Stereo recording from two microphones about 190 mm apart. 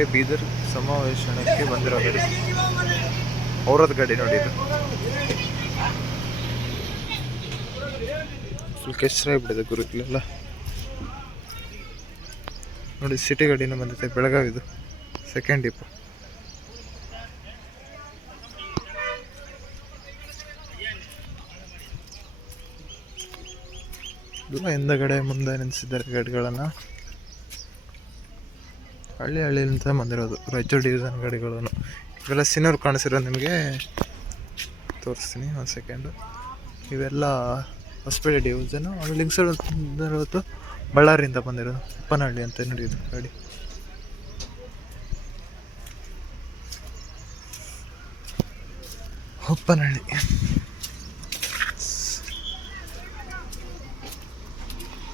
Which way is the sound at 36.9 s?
15° left (ahead or behind).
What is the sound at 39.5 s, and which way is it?
Speech, 10° left (ahead or behind).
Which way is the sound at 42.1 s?
20° left (ahead or behind).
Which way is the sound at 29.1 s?
25° left (ahead or behind).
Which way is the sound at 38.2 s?
30° left (ahead or behind).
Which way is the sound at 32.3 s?
Centre (ahead or behind).